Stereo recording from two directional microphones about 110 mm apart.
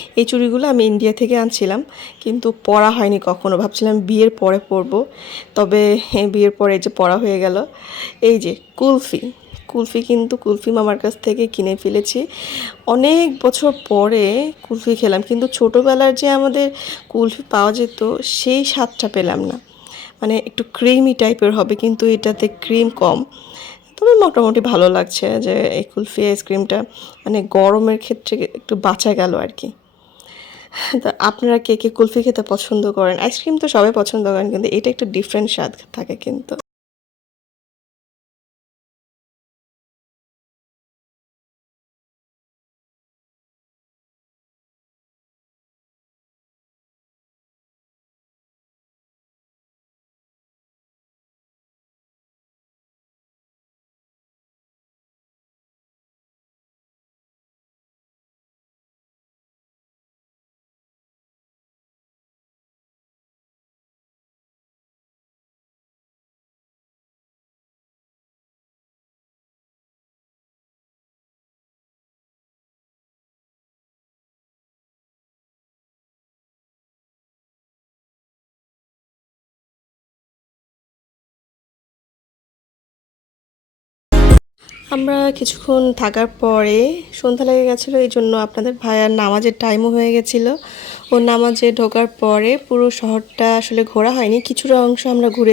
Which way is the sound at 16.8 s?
35° left (ahead or behind).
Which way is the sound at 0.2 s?
40° left (ahead or behind).